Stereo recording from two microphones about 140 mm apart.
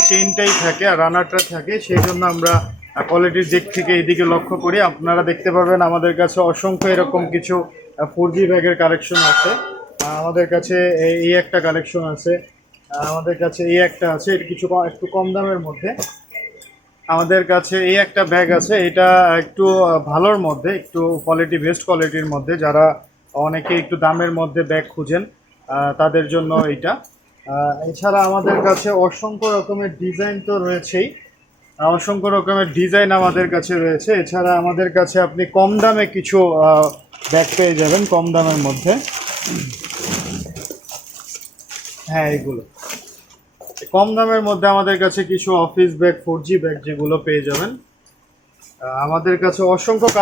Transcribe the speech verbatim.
চেইনটাই থাকে আর রানারটা থাকে, সেই জন্য আমরা কোয়ালিটির দিক থেকে এইদিকে লক্ষ্য করি। আপনারা দেখতে পারবেন আমাদের কাছে অসংখ্য এরকম কিছু ফোর জি ব্যাগের কালেকশন আছে। আমাদের কাছে এই একটা কালেকশন আছে, আমাদের কাছে এই একটা আছে, এটা কিছু একটু কম দামের মধ্যে। আমাদের কাছে এই একটা ব্যাগ আছে, এটা একটু ভালোর মধ্যে, একটু কোয়ালিটি বেস্ট কোয়ালিটির মধ্যে। যারা অনেকে একটু দামের মধ্যে ব্যাগ খুঁজেন তাদের জন্য এইটা। এছাড়া আমাদের কাছে অসংখ্য রকমের ডিজাইন তো রয়েছেই, অসংখ্য রকমের ডিজাইন আমাদের কাছে রয়েছে। এছাড়া আমাদের কাছে আপনি কম দামে কিছু ব্যাগ পেয়ে যাবেন, কম দামের মধ্যে। হ্যাঁ, এগুলো কম দামের মধ্যে আমাদের কাছে কিছু office bag, four G bag যেগুলো পেয়ে যাবেন আমাদের কাছে অসংখ্য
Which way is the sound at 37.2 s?
45° right (ahead or behind).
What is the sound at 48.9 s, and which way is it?
Speech, 10° left (ahead or behind).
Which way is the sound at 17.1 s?
20° left (ahead or behind).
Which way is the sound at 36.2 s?
Centre (ahead or behind).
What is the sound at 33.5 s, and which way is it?
Speech, 5° left (ahead or behind).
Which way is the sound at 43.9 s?
15° left (ahead or behind).